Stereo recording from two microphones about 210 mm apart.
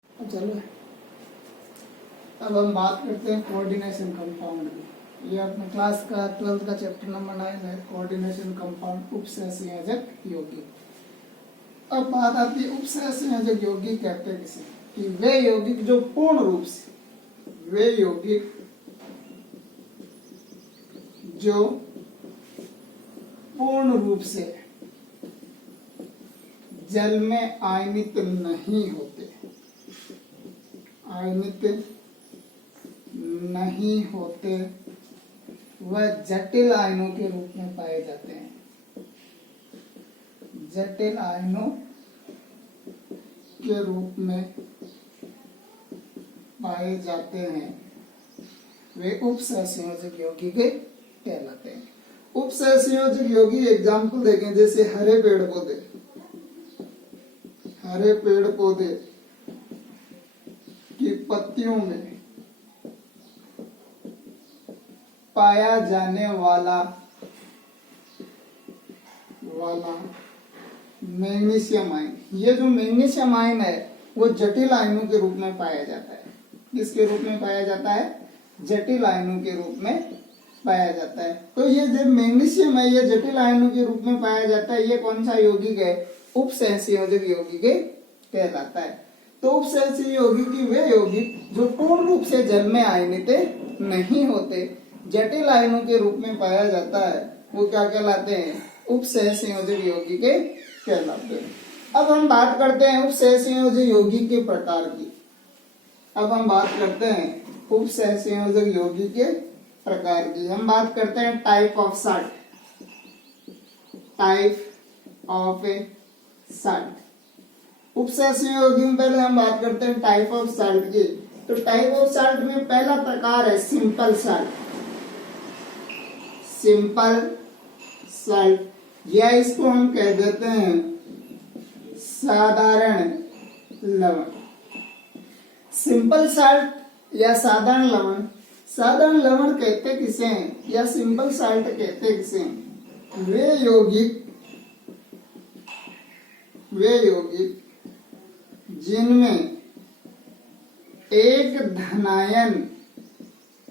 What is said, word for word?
चलो अब हम बात करते हैं कोऑर्डिनेशन कंपाउंड की। ये अपने क्लास का ट्वेल्थ का चैप्टर नंबर नाइन है, कोऑर्डिनेशन कंपाउंड उपसंयोजक यौगिक। अब बात आती है उपसंयोजक यौगिक कहते हैं किसे, कि वे यौगिक जो पूर्ण रूप से वे यौगिक जो पूर्ण रूप से जल में आयनित नहीं होते आयनित नहीं होते वह जटिल आयनों के रूप में पाए जाते हैं। जटिल आयनों के रूप में पाए जाते हैं, वे उपसंयोजक यौगिक कहलाते हैं। उपसंयोजक यौगिक एग्जाम्पल देखें, जैसे हरे पेड़ पौधे हरे पेड़ पौधे की पत्तियों में पाया जाने वाला वाला मैग्नीशियम आयन, ये जो मैग्नीशियम आयन है वो जटिल आयनों के रूप में पाया जाता है। किसके रूप में पाया जाता है? जटिल आयनों के रूप में पाया जाता है। तो ये जो मैग्नीशियम है ये जटिल आयनों के रूप में पाया जाता है। ये कौन सा यौगिक है? उपसंयोजक यौगिक कहलाता है। तो उपसंयोजक यौगिक वे यौगिक जो पूर्ण रूप से जल में आयनित नहीं होते, जटिल आयनों के रूप में पाया जाता है, वो क्या कहलाते हैं? उपसंयोजक यौगिक कहलाते हैं। अब हम बात करते हैं उपसंयोजक यौगिक के प्रकार की। अब हम बात करते हैं उपसंयोजक यौगिक के प्रकार की। हम बात करते हैं type of salt type of A salt. उपसंयोजक में पहले हम बात करते हैं टाइप ऑफ साल्ट की। तो टाइप ऑफ साल्ट में पहला प्रकार है सिंपल साल्ट। सिंपल साल्ट या इसको हम कह देते हैं साधारण लवण। सिंपल साल्ट या साधारण लवण, साधारण लवण कहते किसे हैं या सिंपल साल्ट कहते किसे हैं? वे यौगिक वे यौगिक जिनमें एक धनायन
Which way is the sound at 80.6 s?
25° right (ahead or behind).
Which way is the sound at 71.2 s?
20° right (ahead or behind).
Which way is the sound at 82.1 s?
20° right (ahead or behind).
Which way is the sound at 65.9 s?
30° right (ahead or behind).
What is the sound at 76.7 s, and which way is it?
A woman's voice, 20° right (ahead or behind).